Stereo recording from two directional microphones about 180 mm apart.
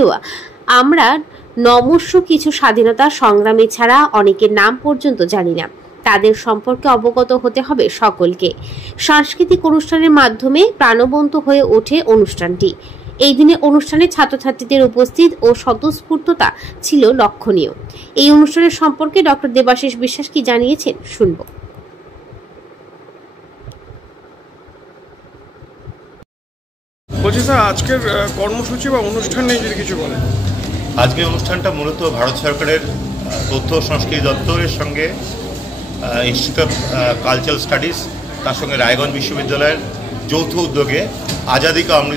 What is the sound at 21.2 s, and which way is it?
Speech, centre (ahead or behind).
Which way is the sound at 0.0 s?
5° right (ahead or behind).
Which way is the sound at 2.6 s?
5° right (ahead or behind).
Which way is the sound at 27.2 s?
5° left (ahead or behind).